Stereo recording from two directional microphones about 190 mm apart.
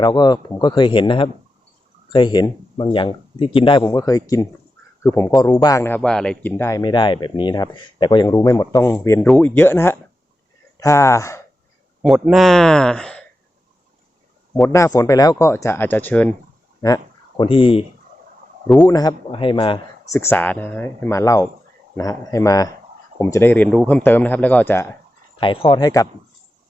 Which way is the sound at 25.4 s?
25° left (ahead or behind).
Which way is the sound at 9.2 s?
5° left (ahead or behind).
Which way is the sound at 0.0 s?
20° left (ahead or behind).